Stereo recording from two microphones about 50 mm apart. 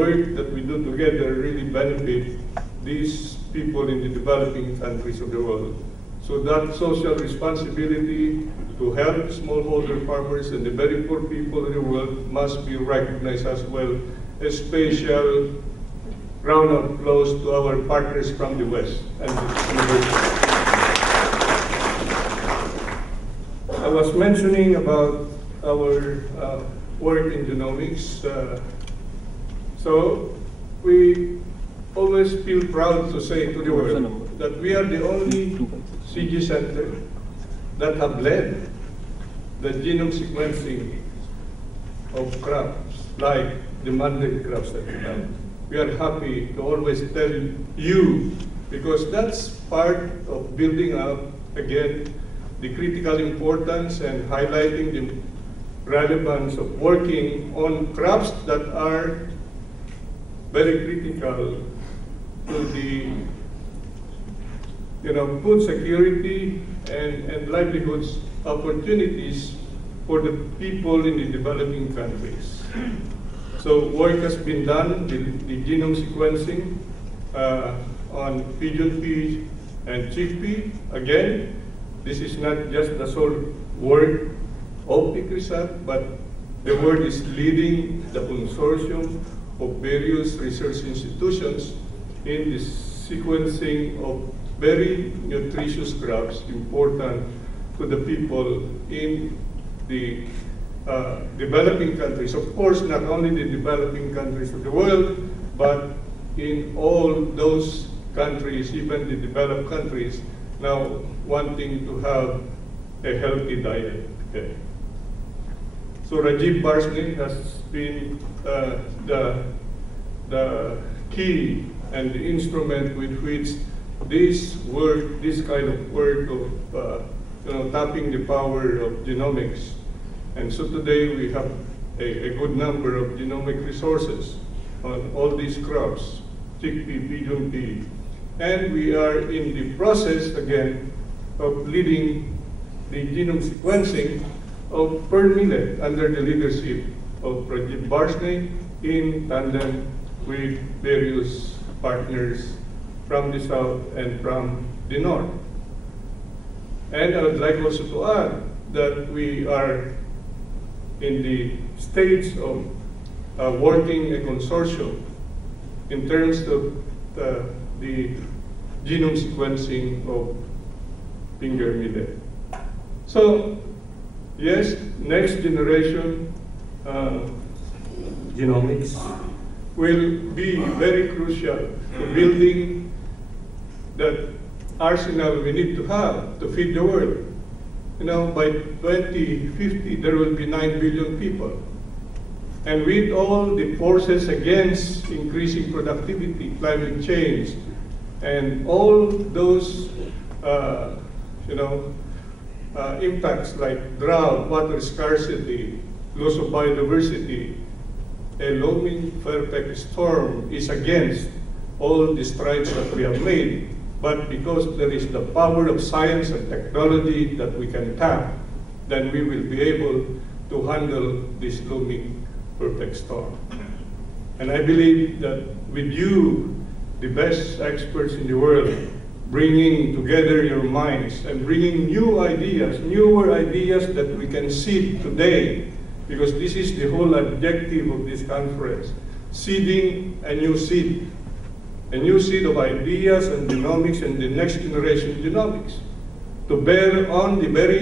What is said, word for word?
work that we do together really benefits these people in the developing countries of the world. So that social responsibility to help smallholder farmers and the very poor people in the world must be recognized as well. A special round of applause to our partners from the West and the university. I was mentioning about our uh, work in genomics. Uh, so we always feel proud to say to the world that we are the only C G center that have led the genome sequencing of crops, like the mandate crops that we have. We are happy to always tell you, because that's part of building up, again, the critical importance and highlighting the relevance of working on crops that are very critical to the you know, food security and, and livelihoods opportunities for the people in the developing countries. So work has been done, the, the genome sequencing uh, on pigeon pea and chickpea. Again, this is not just the sole work of ICRISAT, but the world is leading the consortium of various research institutions in the sequencing of very nutritious crops important to the people in the uh, developing countries. Of course, not only the developing countries of the world, but in all those countries, even the developed countries, now wanting to have a healthy diet. Okay. So Rajiv Barsney has been uh, the, the key and the instrument with which this work, this kind of work of uh, you know, tapping the power of genomics. And so today we have a, a good number of genomic resources on all these crops, chickpea, pigeon pea. And we are in the process, again, of leading the genome sequencing of pearl millet under the leadership of Rajiv Barsney in tandem with various partners from the south and from the north. And I would like also to add that we are in the stage of uh, working a consortium in terms of uh, the genome sequencing of finger millet. So, yes, next generation uh, genomics will be very crucial to building that arsenal we need to have to feed the world. You know, by twenty fifty, there will be nine billion people. And with all the forces against increasing productivity, climate change, and all those, uh, you know, uh, impacts like drought, water scarcity, loss of biodiversity, a looming perfect storm is against all the strides that we have made. But because there is the power of science and technology that we can tap, then we will be able to handle this looming perfect storm. And I believe that with you, the best experts in the world, bringing together your minds and bringing new ideas, newer ideas that we can see today, because this is the whole objective of this conference, seeding a new seed. A new seed of ideas and genomics and the next generation genomics to bear on the very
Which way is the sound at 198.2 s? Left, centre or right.
Centre.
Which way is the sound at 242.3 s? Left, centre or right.
Centre.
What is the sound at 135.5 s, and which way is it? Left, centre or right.
A man's voice, centre.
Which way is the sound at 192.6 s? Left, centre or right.
Centre.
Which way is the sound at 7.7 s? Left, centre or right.
Centre.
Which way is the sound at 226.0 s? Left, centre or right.
Centre.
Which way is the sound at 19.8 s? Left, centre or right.
Centre.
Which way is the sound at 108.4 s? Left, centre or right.
Centre.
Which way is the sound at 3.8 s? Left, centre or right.
Centre.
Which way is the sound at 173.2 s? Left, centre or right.
Centre.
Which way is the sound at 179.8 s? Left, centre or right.
Left.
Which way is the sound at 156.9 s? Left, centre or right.
Centre.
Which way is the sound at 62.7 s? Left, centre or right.
Centre.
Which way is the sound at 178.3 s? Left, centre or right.
Centre.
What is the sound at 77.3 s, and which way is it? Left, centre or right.
A man's voice, centre.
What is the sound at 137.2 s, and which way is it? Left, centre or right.
A man's voice, centre.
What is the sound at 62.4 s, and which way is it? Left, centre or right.
A man's voice, left.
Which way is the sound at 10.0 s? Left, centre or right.
Centre.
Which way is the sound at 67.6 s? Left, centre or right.
Centre.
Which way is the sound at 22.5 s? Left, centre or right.
Centre.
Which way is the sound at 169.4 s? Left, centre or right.
Centre.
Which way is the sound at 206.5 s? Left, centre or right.
Centre.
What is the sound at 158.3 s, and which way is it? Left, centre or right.
A man's voice, centre.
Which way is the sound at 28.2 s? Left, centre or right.
Centre.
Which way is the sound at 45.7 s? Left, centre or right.
Centre.